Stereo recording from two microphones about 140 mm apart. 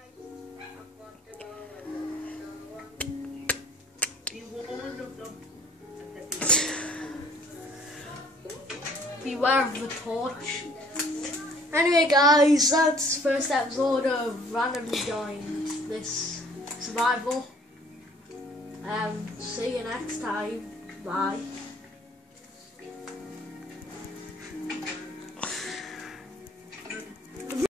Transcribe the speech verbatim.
Beware of the torch. Anyway guys, that's the first episode of Randomly Joined this survival. Um, see you next time. Bye.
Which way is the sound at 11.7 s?
25° right (ahead or behind).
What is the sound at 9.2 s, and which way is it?
Speech, 5° right (ahead or behind).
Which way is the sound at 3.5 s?
10° left (ahead or behind).